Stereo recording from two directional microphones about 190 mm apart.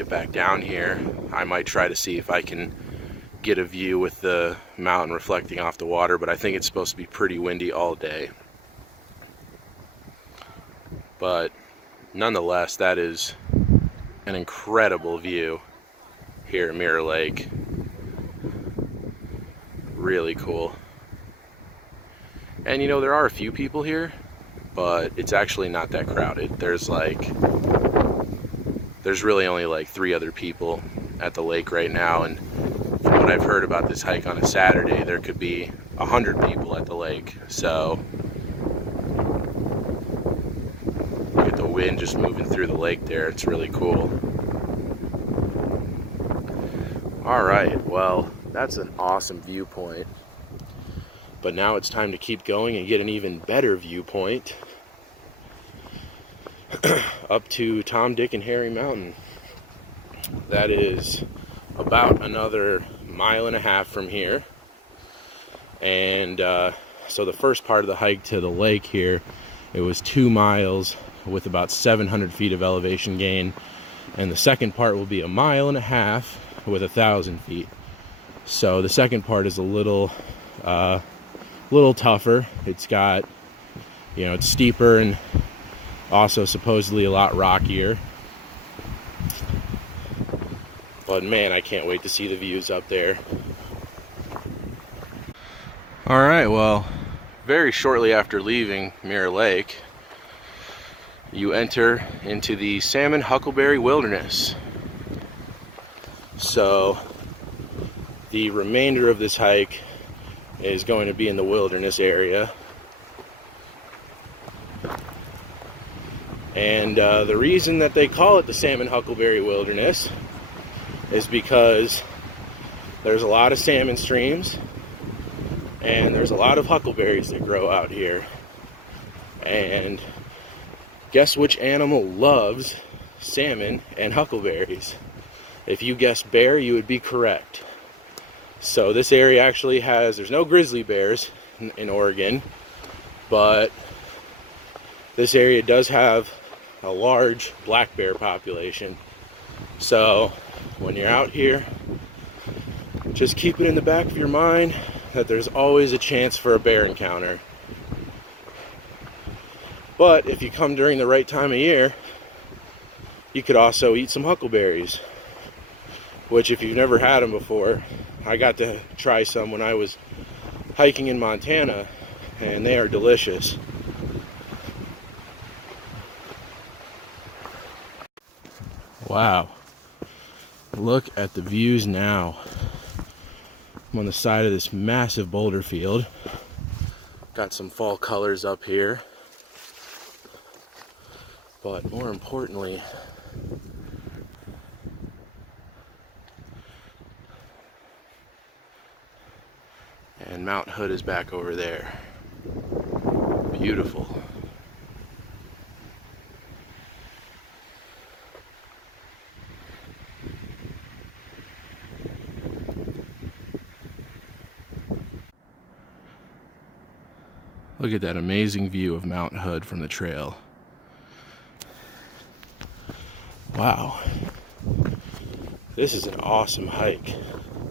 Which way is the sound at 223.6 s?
40° left (ahead or behind).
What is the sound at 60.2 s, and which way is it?
Speech, 35° left (ahead or behind).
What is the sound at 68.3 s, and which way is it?
Speech, 40° left (ahead or behind).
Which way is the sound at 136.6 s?
40° left (ahead or behind).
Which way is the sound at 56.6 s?
40° left (ahead or behind).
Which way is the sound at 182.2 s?
30° left (ahead or behind).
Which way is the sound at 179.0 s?
30° left (ahead or behind).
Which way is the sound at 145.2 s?
40° left (ahead or behind).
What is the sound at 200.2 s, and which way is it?
Speech, centre (ahead or behind).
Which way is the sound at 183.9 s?
40° left (ahead or behind).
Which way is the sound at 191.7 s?
30° left (ahead or behind).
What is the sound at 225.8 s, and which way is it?
Speech, 40° left (ahead or behind).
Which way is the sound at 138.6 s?
40° left (ahead or behind).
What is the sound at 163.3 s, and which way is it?
Speech, 40° left (ahead or behind).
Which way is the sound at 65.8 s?
35° left (ahead or behind).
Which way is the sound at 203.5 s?
Centre (ahead or behind).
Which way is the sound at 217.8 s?
Centre (ahead or behind).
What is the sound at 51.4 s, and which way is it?
Speech, 35° left (ahead or behind).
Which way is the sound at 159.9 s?
40° left (ahead or behind).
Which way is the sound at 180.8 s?
25° left (ahead or behind).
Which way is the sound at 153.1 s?
40° left (ahead or behind).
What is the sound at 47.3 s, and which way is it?
Speech, centre (ahead or behind).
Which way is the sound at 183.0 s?
5° left (ahead or behind).